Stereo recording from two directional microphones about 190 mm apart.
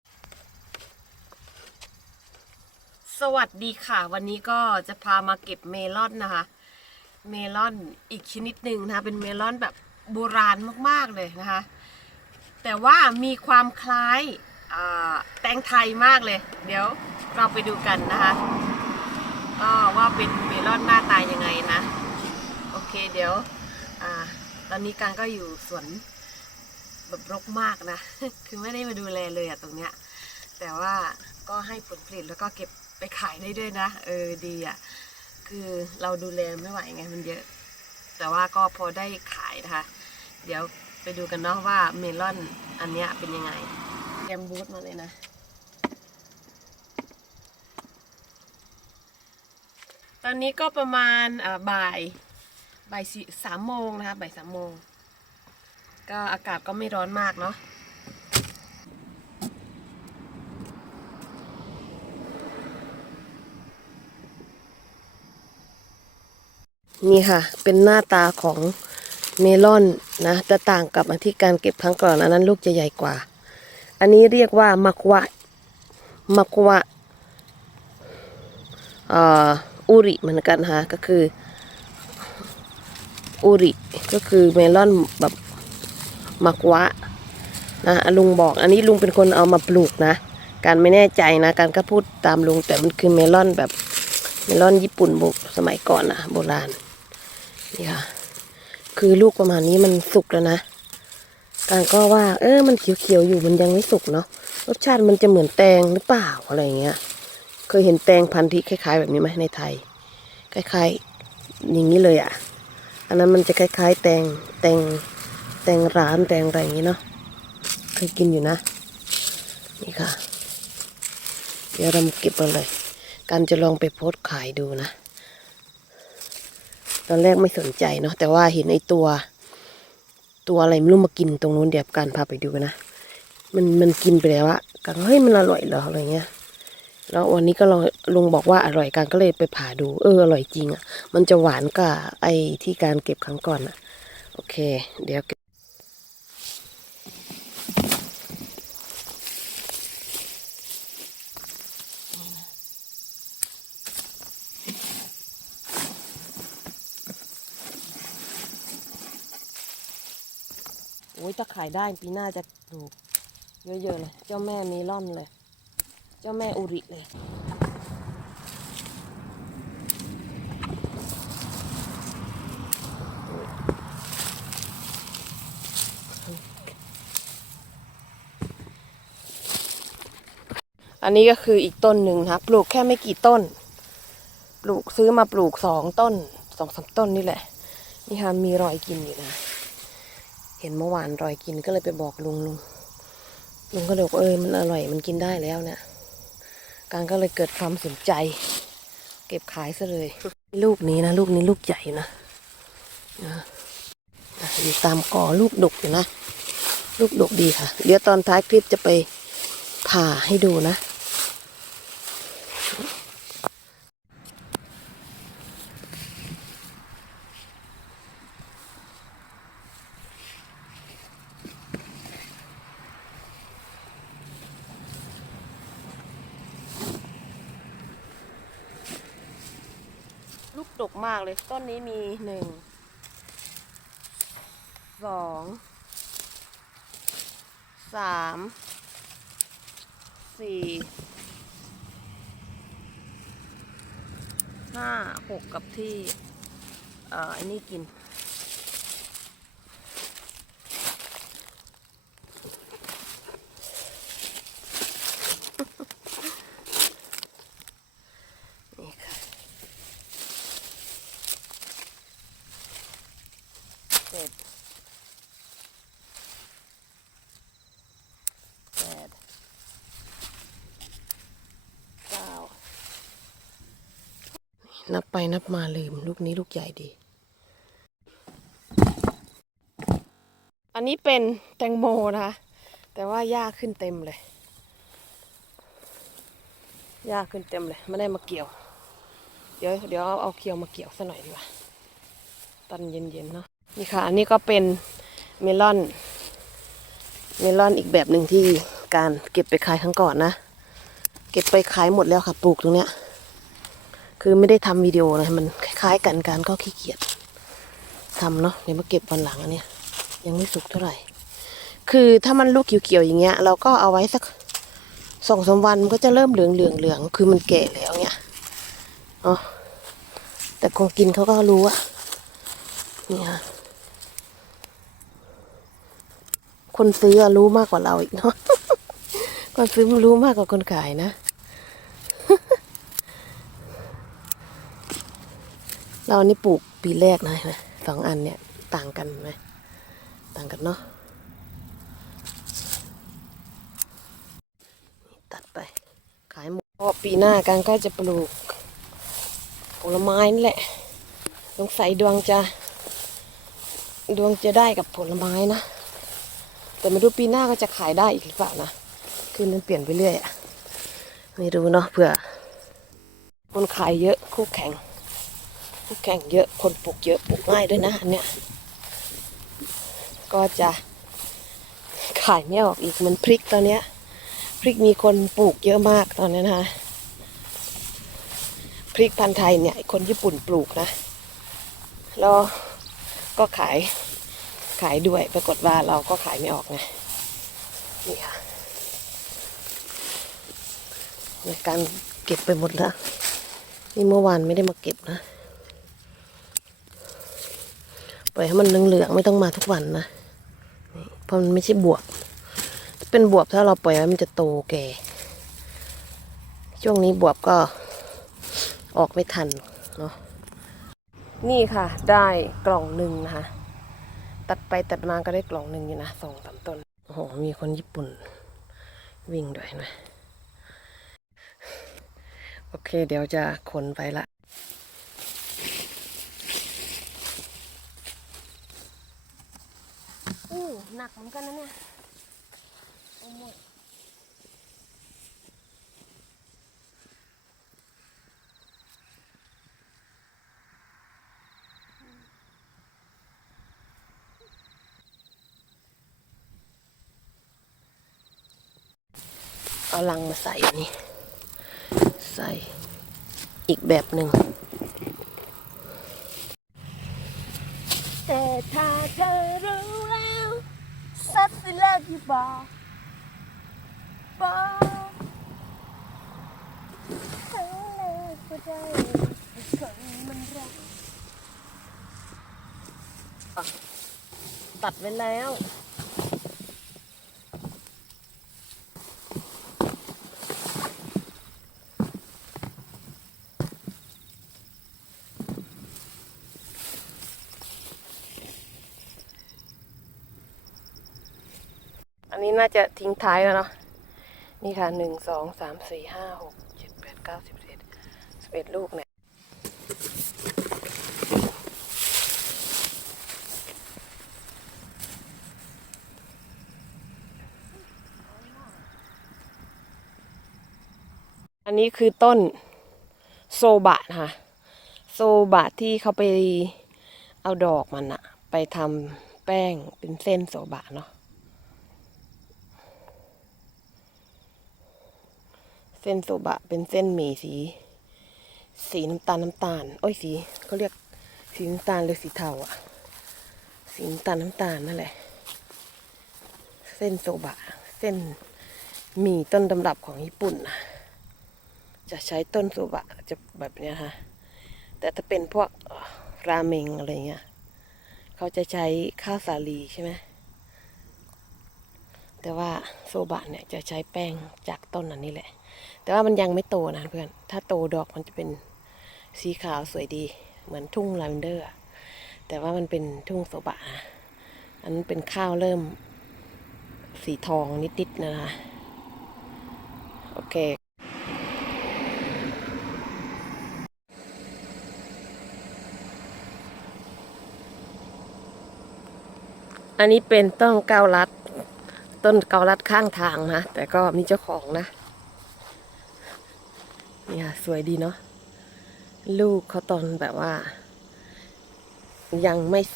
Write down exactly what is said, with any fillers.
สวัสดีค่ะวันนี้ก็จะพามาเก็บเมลอนนะคะเมลอนอีกชนิดหนึ่งนะคะเป็นเมลอนแบบโบราณมากๆเลยนะคะแต่ว่ามีความคล้ายแตงไทยมากเลยเดี๋ยวเราไปดูกันนะคะก็ว่าเป็นเมลอนหน้าตายังไงนะโอเคเดี๋ยวอ่าตอนนี้การก็อยู่สวนแบบรกมากนะคือไม่ได้มาดูแลเลยอะตรงเนี้ยแต่ว่าก็ให้ผลผลิตแล้วก็เก็บไปขายได้ด้วยนะเออดีอ่ะคือเราดูแลไม่ไหวไงมันเยอะแต่ว่าก็พอได้ขายนะคะเดี๋ยวไปดูกันเนาะว่าเมลอนอันเนี้ยเป็นยังไงเตรียมบูทมาเลยนะตอนนี้ก็ประมาณอ่าบ่ายบ่ายสี่สามโมงนะคะบ่ายสามโมงก็อากาศก็ไม่ร้อนมากเนาะนี่ค่ะเป็นหน้าตาของเมลอนนะจะต่างกับที่การเก็บครั้งก่อนอันนั้นลูกจะใหญ่กว่าอันนี้เรียกว่ามักวะมักวะอ่าอุริเหมือนกันฮะก็คืออุริก็คือเมลอนแบบมักวะนะลุงบอกอันนี้ลุงเป็นคนเอามาปลูกนะการไม่แน่ใจนะการก็พูดตามลุงแต่มันคือเมลอนแบบเมลอนญี่ปุ่นโบสมัยก่อนนะโบราณนี่ค่ะคือลูกประมาณนี้มันสุกแล้วนะการก็ว่าเออมันเขียวๆอยู่มันยังไม่สุกเนาะรสชาติมันจะเหมือนแตงหรือเปล่าอะไรเงี้ยเคยเห็นแตงพันธุ์ที่คล้ายๆแบบนี้ไหมในไทยคล้ายๆอย่างนี้เลยอ่ะอันนั้นมันจะคล้ายๆแตงแตงแตงร้านแตงอะไรอย่างนี้เนาะเคยกินอยู่นะนี่ค่ะเดี๋ยวเราเก็บมาเลยการจะลองไปโพสต์ขายดูนะตอนแรกไม่สนใจเนาะแต่ว่าเห็นไอตัวตัวอะไรไม่รู้มากินตรงนู้นเดี๋ยวการพาไปดูนะมันมันกินไปแล้วอะการเฮ้ยมันอร่อยเหรออะไรเงี้ยแล้ววันนี้ก็ลองลุงบอกว่าอร่อยการก็เลยไปผ่าดูเอออร่อยจริงอะมันจะหวานกับไอที่การเก็บครั้งก่อนอะโอเคเดี๋ยว โอ้ยถ้าขายได้ปีหน้าจะปลูกเยอะๆเลยเจ้าแม่เมลอนเลยเจ้าแม่อุริเลยอันนี้ก็คืออีกต้นหนึ่งนะปลูกแค่ไม่กี่ต้นปลูกซื้อมาปลูกสองต้นสองสามต้นนี่แหละนี่ค่ะมีรอยกินอยู่นะเห็นเมื่อวานรอยกินก็เลยไปบอกลุงลุงลุงก็เลยบอกเออมันอร่อยมันกินได้แล้วเนี่ยการก็เลยเกิดความสนใจเก็บขายซะเลยลูกนี้นะลูกนี้ลูกใหญ่นะนะอยู่ตามกอลูกดกอยู่นะลูกดกดีค่ะเดี๋ยวตอนท้ายคลิปจะไปผ่าให้ดูนะลูกดกมากเลยต้นนี้มีหนึ่งสองสามสี่ห้าหกกับที่เอ่ออันนี้กินนี่ค่ะเจ็ดแปดนับไปนับมาลืมลูกนี้ลูกใหญ่ดีอันนี้เป็นแตงโมนะคะแต่ว่าหญ้าขึ้นเต็มเลยหญ้าขึ้นเต็มเลยไม่ได้มาเกี่ยวเดี๋ยวเดี๋ยวเอาเอาเคียวมาเกี่ยวซะหน่อยดีกว่าตอนเย็นๆเนาะนี่ค่ะอันนี้ก็เป็นเมลอนเมลอนอีกแบบหนึ่งที่การเก็บไปขายครั้งก่อนนะ เก็บไปขายหมดแล้วค่ะปลูกตรงเนี้ยคือไม่ได้ทำวิดีโอนะมันคล้ายๆกันการก็ขี้เกียจทำเนาะเดี๋ยวมาเก็บวันหลังอันเนี้ยยังไม่สุกเท่าไหร่คือถ้ามันลูกเขียวๆอย่างเงี้ยเราก็เอาไว้สักสองสามวันมันก็จะเริ่มเหลืองเหลืองเหลืองคือมันแก่แล้วเงี้ยอ๋อแต่คงกินเขาก็รู้อะนี่ค่ะคนซื้อรู้มากกว่าเราอีกเนาะคนซื้อมันรู้มากกว่าคนขายนะเรานี่ปลูกปีแรกนะสองอันเนี่ยต่างกันไหมต่างกันเนาะตัดไปขายหมดพอปีหน้ากันก็จะปลูกผลไม้นี่แหละสงสัยดวงจะดวงจะได้กับผลไม้นะแต่ไม่รู้ปีหน้าก็จะขายได้อีกหรือเปล่านะคือมันเปลี่ยนไปเรื่อยอะไม่รู้เนาะเผื่อคนขายเยอะคู่แข่งคู่แข่งเยอะคนปลูกเยอะปลูกง่ายด้วยนะอันเนี้ยก็จะขายไม่ออกอีกมันพริกตอนเนี้ยพริกมีคนปลูกเยอะมากตอนนี้นะคะพริกพันธุ์ไทยเนี่ยคนญี่ปุ่นปลูกนะแล้วก็ขายขายด้วยปรากฏว่าเราก็ขายไม่ออกไงนี่ค่ะในการเก็บไปหมดแล้วนี่เมื่อวานไม่ได้มาเก็บนะปล่อยให้มันเหลืองๆไม่ต้องมาทุกวันนะเพราะมันไม่ใช่บวบเป็นบวบถ้าเราปล่อยไว้มันจะโตแก่ช่วงนี้บวบก็ออกไม่ทันเนาะนี่ค่ะได้กล่องหนึ่งนะคะตัดไปตัดมาก็ได้กล่องหนึ่งอยู่นะสองสามต้นโอ้โหมีคนญี่ปุ่นวิ่งด้วยนะโอเคเดี๋ยวจะขนไปละอู้หนักเหมือนกันนะเนี่ยโอ้โหเอาลังมาใส่นี่ใส่อีกแบบหนึ่งแต่ถ้าเธอรู้แล้วสักสิเลิกอยู่บ่บ่ทั้งเลิกก็ได้คนมันรักตัดไว้แล้วอันนี้น่าจะทิ้งท้ายแล้วเนาะนี่ค่ะหนึ่งสองสามสี่ห้าหกเจ็ดแปดเก้าสิบเอ็ดสิบเอ็ดลูกเนี่ยอันนี้คือต้นโซบะนะคะโซบะที่เขาไปเอาดอกมันอะไปทำแป้งเป็นเส้นโซบะเนาะเส้นโซบะเป็นเส้นหมี่สีสีน้ำตาลน้ำตาลโอ้ยสีเขาเรียกสีน้ำตาลหรือสีเทาอะสีน้ำตาลน้ำตาลนั่นแหละเส้นโซบะเส้นหมี่ต้นตำรับของญี่ปุ่นนะจะใช้ต้นโซบะจะแบบนี้ค่ะแต่ถ้าเป็นพวกราเมงอะไรเงี้ยเขาจะใช้ข้าวสาลีใช่ไหมแต่ว่าโซบะเนี่ยจะใช้แป้งจากต้นอันนี้แหละแต่ว่ามันยังไม่โตนะเพื่อนถ้าโตดอกมันจะเป็นสีขาวสวยดีเหมือนทุ่งลาเวนเดอร์แต่ว่ามันเป็นทุ่งโซบะนะอันนั้นเป็นข้าวเริ่มสีทองนิดๆนะคะโอเคอันนี้เป็นต้นเกาลัดต้นเกาลัดข้างทางนะแต่ก็มีเจ้าของนะนี่ค่ะสวยดีเนาะลูกเขาตอนแบบว่ายังไม่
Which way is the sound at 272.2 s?
25° right (ahead or behind).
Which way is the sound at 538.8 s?
15° right (ahead or behind).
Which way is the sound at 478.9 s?
20° left (ahead or behind).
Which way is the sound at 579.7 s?
5° right (ahead or behind).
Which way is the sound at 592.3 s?
15° right (ahead or behind).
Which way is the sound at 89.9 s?
5° left (ahead or behind).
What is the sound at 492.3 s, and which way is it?
Speech, 10° right (ahead or behind).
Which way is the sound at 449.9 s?
Centre (ahead or behind).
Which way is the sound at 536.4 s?
15° right (ahead or behind).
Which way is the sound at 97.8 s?
Centre (ahead or behind).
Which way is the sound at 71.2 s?
5° right (ahead or behind).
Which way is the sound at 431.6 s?
5° left (ahead or behind).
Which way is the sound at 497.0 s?
5° right (ahead or behind).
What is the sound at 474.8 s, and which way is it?
Speech, 5° left (ahead or behind).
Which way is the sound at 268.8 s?
25° right (ahead or behind).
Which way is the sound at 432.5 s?
20° left (ahead or behind).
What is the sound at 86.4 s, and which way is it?
Speech, centre (ahead or behind).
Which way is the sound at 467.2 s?
15° left (ahead or behind).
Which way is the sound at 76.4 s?
Centre (ahead or behind).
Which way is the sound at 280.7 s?
5° right (ahead or behind).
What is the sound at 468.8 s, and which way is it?
Speech, 10° left (ahead or behind).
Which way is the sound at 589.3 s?
10° right (ahead or behind).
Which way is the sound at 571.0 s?
35° left (ahead or behind).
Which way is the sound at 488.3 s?
40° left (ahead or behind).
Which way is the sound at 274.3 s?
10° right (ahead or behind).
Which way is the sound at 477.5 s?
30° left (ahead or behind).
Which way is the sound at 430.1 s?
20° right (ahead or behind).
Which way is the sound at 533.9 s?
15° right (ahead or behind).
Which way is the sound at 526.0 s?
5° right (ahead or behind).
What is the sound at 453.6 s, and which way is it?
Speech, 10° right (ahead or behind).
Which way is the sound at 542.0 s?
5° right (ahead or behind).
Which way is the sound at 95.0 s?
Centre (ahead or behind).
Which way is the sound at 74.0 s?
15° left (ahead or behind).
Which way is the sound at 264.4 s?
10° right (ahead or behind).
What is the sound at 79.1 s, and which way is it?
Speech, 5° left (ahead or behind).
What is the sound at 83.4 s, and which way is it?
Speech, 5° right (ahead or behind).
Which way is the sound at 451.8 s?
Centre (ahead or behind).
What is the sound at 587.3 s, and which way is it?
Speech, 10° right (ahead or behind).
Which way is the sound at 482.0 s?
15° left (ahead or behind).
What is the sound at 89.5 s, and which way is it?
Speech, 15° left (ahead or behind).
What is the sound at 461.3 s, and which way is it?
Speech, 20° left (ahead or behind).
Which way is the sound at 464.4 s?
15° left (ahead or behind).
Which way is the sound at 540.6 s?
10° right (ahead or behind).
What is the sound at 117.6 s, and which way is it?
Snake, 10° left (ahead or behind).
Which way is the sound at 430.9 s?
5° right (ahead or behind).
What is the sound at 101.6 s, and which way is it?
Speech, 10° left (ahead or behind).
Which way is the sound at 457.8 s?
30° left (ahead or behind).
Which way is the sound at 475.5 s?
20° left (ahead or behind).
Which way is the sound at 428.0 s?
10° left (ahead or behind).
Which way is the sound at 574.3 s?
50° right (ahead or behind).